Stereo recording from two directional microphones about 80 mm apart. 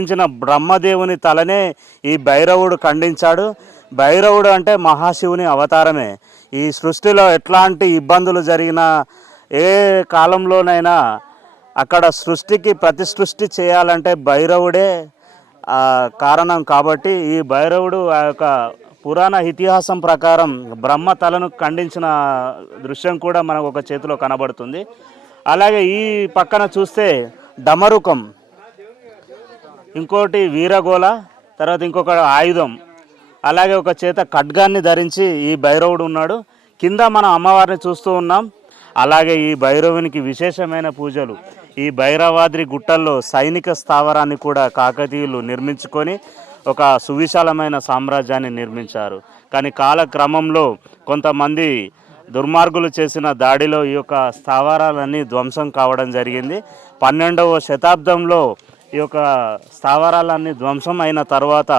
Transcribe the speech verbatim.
బ్రహ్మదేవుని తలనే ఈ భైరవుడు ఖండించాడు. భైరవుడు అంటే మహాశివుని అవతారమే. ఈ సృష్టిలో ఎట్లాంటి ఇబ్బందులు జరిగినా ఏ కాలంలోనైనా అక్కడ సృష్టికి ప్రతి సృష్టి చేయాలంటే భైరవుడే కారణం. కాబట్టి ఈ భైరవుడు ఆ యొక్క పురాణ ఇతిహాసం ప్రకారం బ్రహ్మ తలను ఖండించిన దృశ్యం కూడా మనకు ఒక చేతిలో కనబడుతుంది. అలాగే ఈ పక్కన చూస్తే డమరుకం, ఇంకోటి వీరగోళ, తర్వాత ఇంకొక ఆయుధం, అలాగే ఒక చేత ఖడ్గాన్ని ధరించి ఈ భైరవుడు ఉన్నాడు. కింద మనం అమ్మవారిని చూస్తూ ఉన్నాం. అలాగే ఈ భైరవునికి విశేషమైన పూజలు. ఈ భైరవాద్రి గుట్టల్లో సైనిక స్థావరాన్ని కూడా కాకతీయులు నిర్మించుకొని ఒక సువిశాలమైన సామ్రాజ్యాన్ని నిర్మించారు. కానీ కాలక్రమంలో కొంతమంది దుర్మార్గులు చేసిన దాడిలో ఈ యొక్క స్థావరాలన్నీ ధ్వంసం కావడం జరిగింది. పన్నెండవ శతాబ్దంలో ఈ యొక్క స్థావరాలన్నీ ధ్వంసం అయిన తర్వాత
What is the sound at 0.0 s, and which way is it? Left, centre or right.
A man's voice, left.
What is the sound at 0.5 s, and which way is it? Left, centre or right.
Speech, left.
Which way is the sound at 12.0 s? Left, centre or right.
Left.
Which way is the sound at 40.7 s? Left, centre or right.
Right.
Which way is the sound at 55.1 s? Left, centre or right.
Left.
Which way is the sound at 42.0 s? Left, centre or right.
Centre.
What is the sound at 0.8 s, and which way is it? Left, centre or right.
A man's voice, left.